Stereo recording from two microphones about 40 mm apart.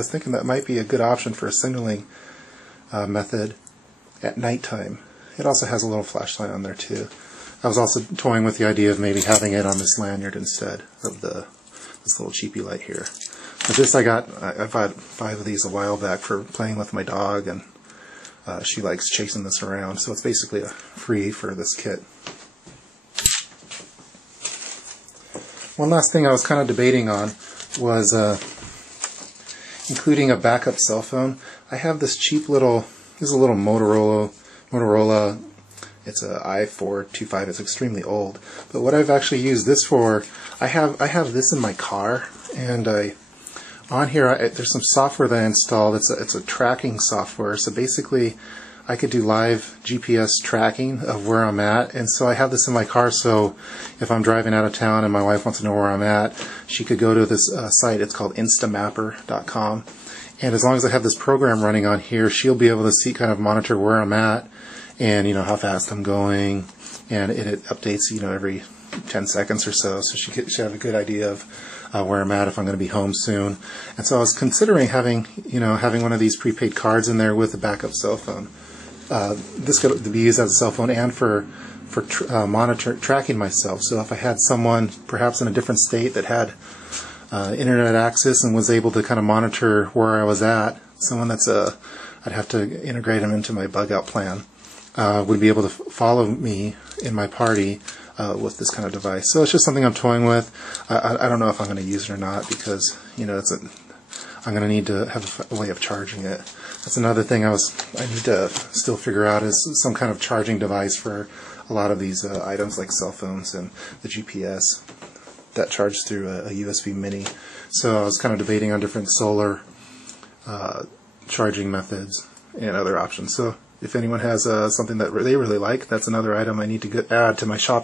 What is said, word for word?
I was thinking that might be a good option for a signaling uh, method at nighttime. It also has a little flashlight on there too. I was also toying with the idea of maybe having it on this lanyard instead of the this little cheapy light here. But this I got, I, I bought five of these a while back for playing with my dog, and uh, she likes chasing this around, so it's basically a free for this kit. One last thing I was kind of debating on was uh, including a backup cell phone. I have this cheap little, this is a little Motorola, Motorola, it's a i four twenty-five, it's extremely old. But what I've actually used this for, I have I have this in my car, and I, on here I, there's some software that I installed. It's a, it's a tracking software, so basically I could do live G P S tracking of where I'm at, and so I have this in my car, so if I'm driving out of town and my wife wants to know where I'm at, she could go to this uh, site. It's called Instamapper dot com, and as long as I have this program running on here, she'll be able to see, kind of monitor where I'm at, and you know how fast I'm going, and it, it updates you know every ten seconds or so, so she should have a good idea of uh, where I'm at, if I'm going to be home soon. And so I was considering having you know having one of these prepaid cards in there with a backup cell phone. Uh, this could be used as a cell phone and for for tr uh, monitor tracking myself. So if I had someone perhaps in a different state that had uh, internet access and was able to kind of monitor where I was at, someone that's a I'd have to integrate them into my bug out plan, uh, would be able to f follow me in my party uh, with this kind of device. So it's just something I'm toying with. I, I don't know if I'm going to use it or not, because you know it's a, I'm going to need to have a way of charging it. That's another thing I was I need to still figure out, is some kind of charging device for a lot of these uh, items like cell phones and the G P S that charge through a, a U S B Mini. So I was kind of debating on different solar uh, charging methods and other options. So if anyone has uh, something that they really like, that's another item I need to get, add to my shopping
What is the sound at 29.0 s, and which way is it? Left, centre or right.
Printer, right.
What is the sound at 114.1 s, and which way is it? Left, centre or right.
Speech, centre.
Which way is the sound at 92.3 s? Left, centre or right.
Left.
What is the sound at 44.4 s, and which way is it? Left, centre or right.
Speech, left.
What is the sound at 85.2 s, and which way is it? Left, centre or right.
Speech, centre.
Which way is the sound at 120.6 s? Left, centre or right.
Left.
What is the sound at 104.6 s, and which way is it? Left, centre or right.
Speech, left.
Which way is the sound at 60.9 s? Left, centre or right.
Left.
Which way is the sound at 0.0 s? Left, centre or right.
Centre.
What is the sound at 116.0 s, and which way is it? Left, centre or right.
Speech, centre.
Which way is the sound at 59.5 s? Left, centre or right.
Left.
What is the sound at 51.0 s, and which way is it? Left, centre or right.
Speech, centre.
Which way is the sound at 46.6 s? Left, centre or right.
Centre.